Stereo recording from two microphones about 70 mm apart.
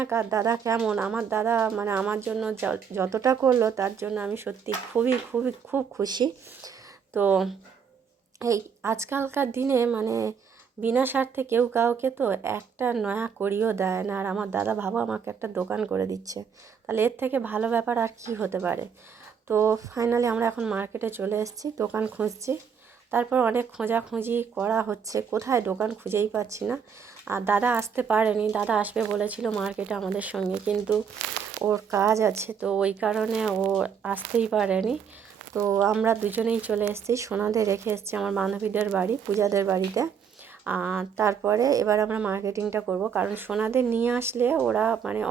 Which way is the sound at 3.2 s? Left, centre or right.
Right.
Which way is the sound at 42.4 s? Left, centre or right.
Right.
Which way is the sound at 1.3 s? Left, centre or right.
Right.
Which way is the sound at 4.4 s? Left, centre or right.
Right.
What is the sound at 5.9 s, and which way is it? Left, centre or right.
Speech, right.